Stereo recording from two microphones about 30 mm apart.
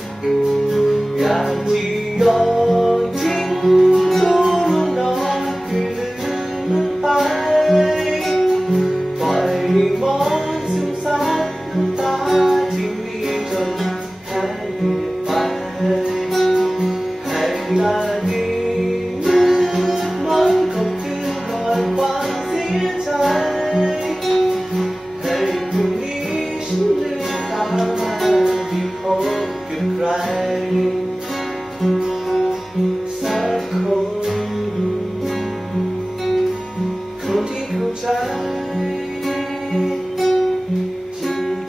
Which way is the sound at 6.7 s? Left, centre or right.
Centre.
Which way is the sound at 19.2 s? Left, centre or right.
Centre.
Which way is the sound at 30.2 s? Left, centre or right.
Centre.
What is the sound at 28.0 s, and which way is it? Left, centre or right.
Music, centre.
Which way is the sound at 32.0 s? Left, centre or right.
Right.